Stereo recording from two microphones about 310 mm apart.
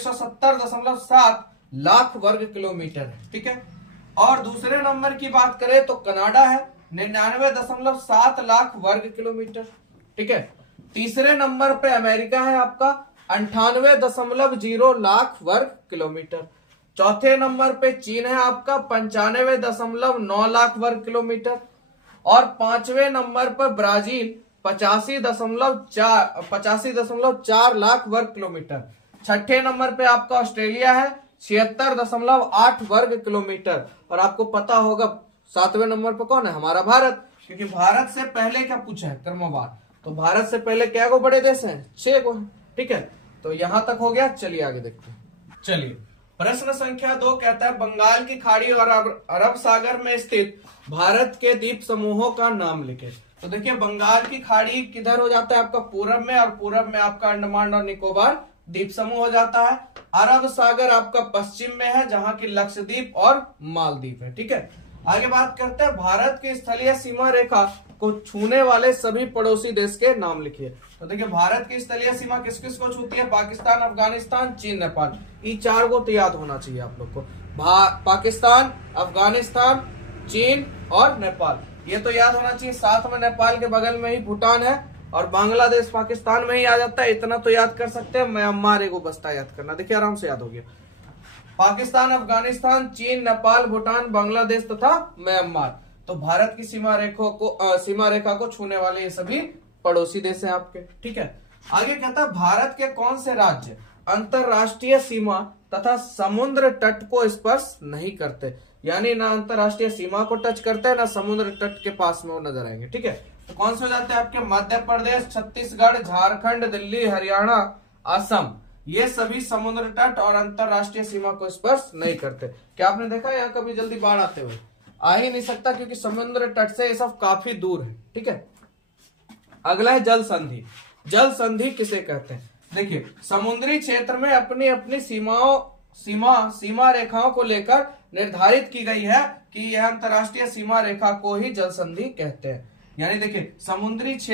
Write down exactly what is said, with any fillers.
एक सौ सत्तर दशमलव सात लाख वर्ग किलोमीटर है। ठीक है, और दूसरे नंबर की बात करें तो कनाडा है निन्यानवे दशमलव सात लाख वर्ग किलोमीटर। ठीक है, तीसरे नंबर पे अमेरिका है आपका अंठानवे दशमलव जीरो लाख वर्ग किलोमीटर। चौथे नंबर पे चीन है आपका पंचानवे दशमलव नौ लाख वर्ग किलोमीटर। और पांचवें नंबर पर ब्राजील पचासी दशमलव चार पचासी दशमलव चार लाख वर्ग किलोमीटर। छठे नंबर पे आपका ऑस्ट्रेलिया है छिहत्तर दशमलव आठ वर्ग किलोमीटर। और आपको पता होगा सातवें नंबर पे कौन है, हमारा भारत, क्योंकि भारत से पहले क्या पूछा है, क्रमवार, तो भारत से पहले क्या को बड़े देश हैं, छह को है। ठीक है, तो यहां तक हो गया। चलिए आगे देखते हैं। चलिए प्रश्न संख्या दो कहता है बंगाल की खाड़ी और अरब सागर में स्थित भारत के द्वीप समूहों का नाम लिखे। तो देखिए बंगाल की खाड़ी किधर हो जाता है आपका, पूरब में, और पूरब में आपका अंडमान और निकोबार द्वीप समूह हो जाता है। अरब सागर आपका पश्चिम में है जहां की लक्षद्वीप और मालदीव है। ठीक है, आगे बात करते हैं भारत की स्थलीय सीमा रेखा को छूने वाले सभी पड़ोसी देश के नाम लिखिए। तो देखिए भारत की स्थलीय सीमा किस किस को छूती है, पाकिस्तान, अफगानिस्तान, चीन, नेपाल। ये चार को तो याद होना चाहिए आप लोग को, पाकिस्तान, अफगानिस्तान, चीन और नेपाल, ये तो याद होना चाहिए। साथ में नेपाल के बगल में ही भूटान है और बांग्लादेश पाकिस्तान में ही आ जाता है, इतना तो याद कर सकते हैं। म्यांमार को बस्ता याद करना, देखिए आराम से याद हो गया। पाकिस्तान, अफगानिस्तान, चीन, नेपाल, भूटान, बांग्लादेश तथा म्यांमार, तो भारत की सीमा रेखा को आ, सीमा रेखा को छूने वाले ये सभी पड़ोसी देश हैं आपके। ठीक है, आगे कहता है भारत के कौन से राज्य अंतरराष्ट्रीय सीमा तथा समुद्र तट को स्पर्श नहीं करते, यानी ना अंतरराष्ट्रीय सीमा को टच करते हैं ना समुद्र तट के पास में वो नजर आएंगे। ठीक है, तो कौन से हो जाते हैं आपके मध्य प्रदेश, छत्तीसगढ़, झारखंड, दिल्ली, हरियाणा, असम, ये सभी समुद्र तट और अंतरराष्ट्रीय सीमा को स्पर्श नहीं करते। क्या आपने देखा यहाँ कभी जल्दी बाढ़ आते हुए? आ ही नहीं सकता क्योंकि समुद्र तट से ये सब काफी दूर है। ठीक है, अगला है जल संधि। जल संधि किसे कहते हैं? देखिए समुद्री क्षेत्र में अपनी अपनी सीमाओं सीमा सीमा रेखाओं को लेकर निर्धारित की गई है कि यह अंतरराष्ट्रीय सीमा रेखा को ही जल संधि कहते हैं। यानी देखिए समुद्री क्षेत्र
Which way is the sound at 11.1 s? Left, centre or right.
Centre.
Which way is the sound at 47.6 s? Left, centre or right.
Centre.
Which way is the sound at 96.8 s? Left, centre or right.
Centre.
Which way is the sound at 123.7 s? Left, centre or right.
Left.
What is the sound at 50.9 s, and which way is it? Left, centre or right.
A man's voice, centre.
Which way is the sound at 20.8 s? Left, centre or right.
Centre.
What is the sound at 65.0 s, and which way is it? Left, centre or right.
Speech, centre.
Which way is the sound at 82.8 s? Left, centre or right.
Centre.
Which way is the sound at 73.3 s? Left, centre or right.
Centre.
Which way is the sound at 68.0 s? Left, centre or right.
Centre.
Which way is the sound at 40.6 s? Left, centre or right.
Centre.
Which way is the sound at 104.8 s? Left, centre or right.
Centre.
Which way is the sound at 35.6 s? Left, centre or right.
Centre.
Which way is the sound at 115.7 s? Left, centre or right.
Centre.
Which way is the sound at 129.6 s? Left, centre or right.
Centre.